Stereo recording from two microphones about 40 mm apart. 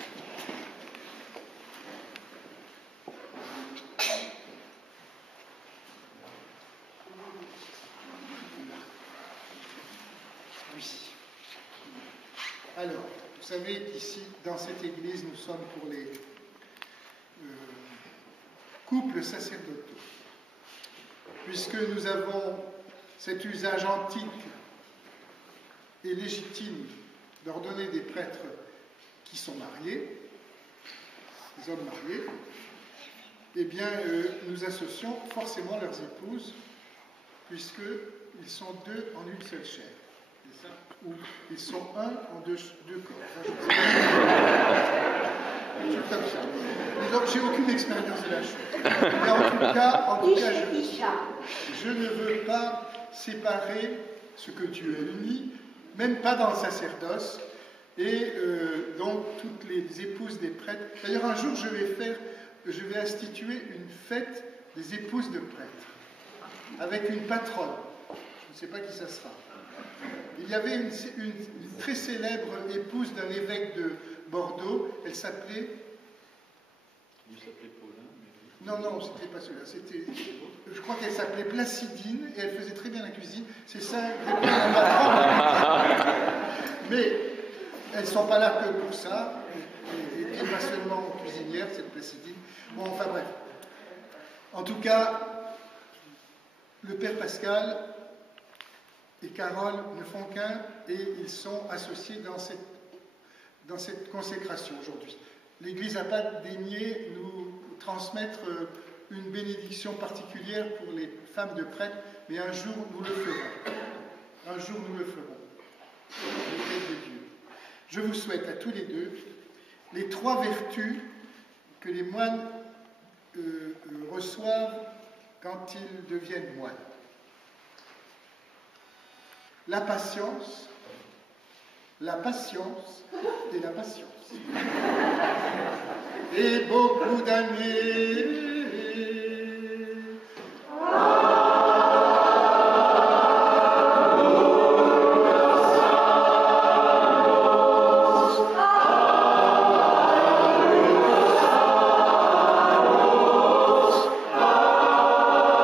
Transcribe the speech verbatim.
Alors, vous savez qu'ici, dans cette église, nous sommes pour les euh, couples sacerdotaux, puisque nous avons cet usage antique et légitime d'ordonner des prêtres qui sont mariés, des hommes mariés, eh bien, euh, nous associons forcément leurs épouses, puisqu'ils sont deux en une seule chair. C'est ça? Ou ils sont un en deux, deux corps. Enfin, je sais comme ça. Donc, j'ai aucune expérience de la chose. Mais en tout cas, en tout cas je, je ne veux pas séparer ce que Dieu a uni, même pas dans le sacerdoce. Et euh, donc, toutes les épouses des prêtres. D'ailleurs, un jour, je vais faire, je vais instituer une fête des épouses de prêtres, avec une patronne. Je ne sais pas qui ça sera. Il y avait une, une, une très célèbre épouse d'un évêque de Bordeaux, elle s'appelait... Elle s'appelait Paulin, mais... Non, non, c'était pas cela, c'était... Je crois qu'elle s'appelait Placidine, et elle faisait très bien la cuisine, c'est ça, mais elles ne sont pas là que pour ça, et, et pas seulement cuisinière, cette Placidine. Bon, enfin bref. En tout cas, le Père Pascal... et Carole ne font qu'un, et ils sont associés dans cette, dans cette consécration aujourd'hui. L'Église n'a pas daigné nous transmettre une bénédiction particulière pour les femmes de prêtres, mais un jour nous le ferons. Un jour nous le ferons. Avec de Dieu. Je vous souhaite à tous les deux les trois vertus que les moines euh, euh, reçoivent quand ils deviennent moines. La patience, la patience et la patience. Et beaucoup d'années.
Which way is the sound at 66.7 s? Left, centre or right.
Centre.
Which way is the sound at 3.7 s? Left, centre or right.
Left.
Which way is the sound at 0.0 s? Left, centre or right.
Centre.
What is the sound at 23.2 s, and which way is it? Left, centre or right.
Speech, centre.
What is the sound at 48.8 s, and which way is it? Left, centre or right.
A man's voice, centre.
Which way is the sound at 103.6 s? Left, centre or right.
Centre.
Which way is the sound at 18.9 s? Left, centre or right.
Centre.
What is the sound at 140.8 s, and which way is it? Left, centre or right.
Choir, centre.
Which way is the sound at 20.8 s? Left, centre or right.
Centre.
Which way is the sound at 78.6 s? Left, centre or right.
Centre.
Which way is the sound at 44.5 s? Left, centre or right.
Centre.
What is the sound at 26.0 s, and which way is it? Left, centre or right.
Speech, centre.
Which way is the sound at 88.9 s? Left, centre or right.
Centre.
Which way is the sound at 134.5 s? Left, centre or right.
Centre.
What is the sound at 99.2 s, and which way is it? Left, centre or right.
A man's voice, centre.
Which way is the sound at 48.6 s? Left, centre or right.
Left.